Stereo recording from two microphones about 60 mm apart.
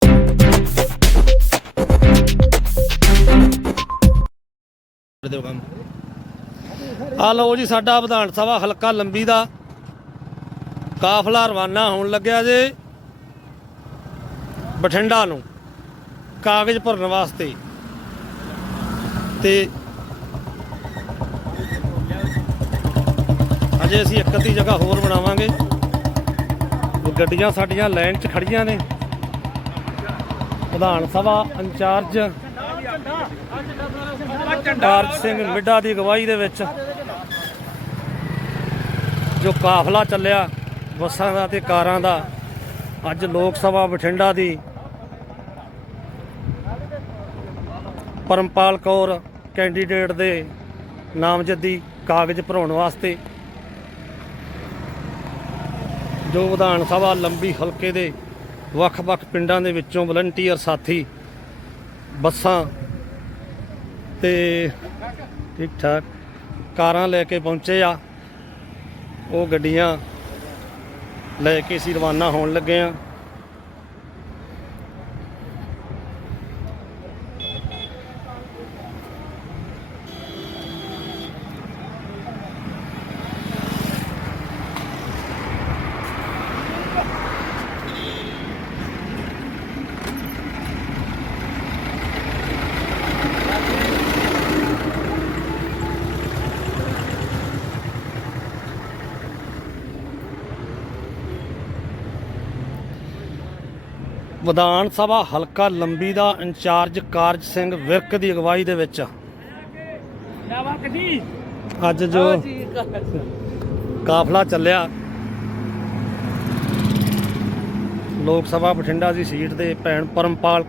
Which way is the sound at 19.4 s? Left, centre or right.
Centre.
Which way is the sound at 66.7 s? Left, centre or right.
Centre.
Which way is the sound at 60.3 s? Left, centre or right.
Centre.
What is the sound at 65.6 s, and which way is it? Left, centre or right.
Speech, left.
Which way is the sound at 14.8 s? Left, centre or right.
Centre.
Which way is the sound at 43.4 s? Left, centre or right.
Right.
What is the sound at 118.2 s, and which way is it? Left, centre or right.
Speech, centre.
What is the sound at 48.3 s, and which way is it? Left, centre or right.
Speech, right.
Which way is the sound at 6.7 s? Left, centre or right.
Centre.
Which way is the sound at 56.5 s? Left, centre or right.
Centre.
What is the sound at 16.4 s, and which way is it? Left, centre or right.
Speech, centre.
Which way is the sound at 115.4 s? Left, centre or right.
Centre.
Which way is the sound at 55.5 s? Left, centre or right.
Left.